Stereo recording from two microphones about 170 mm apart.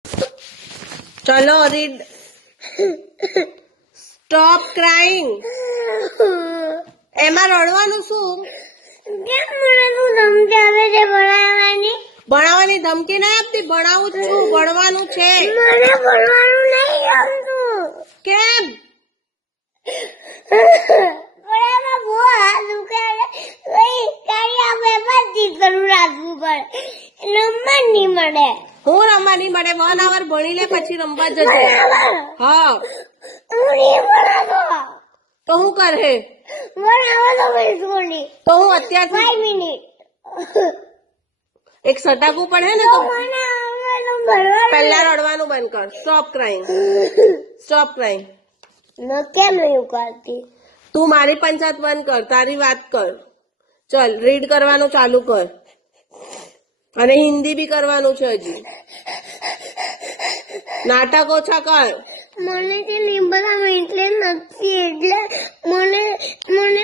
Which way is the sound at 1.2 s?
65° left (ahead or behind).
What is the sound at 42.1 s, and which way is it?
A woman's voice, 75° left (ahead or behind).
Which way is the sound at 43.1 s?
10° left (ahead or behind).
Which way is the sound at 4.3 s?
60° left (ahead or behind).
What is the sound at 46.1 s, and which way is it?
A woman's voice, 80° left.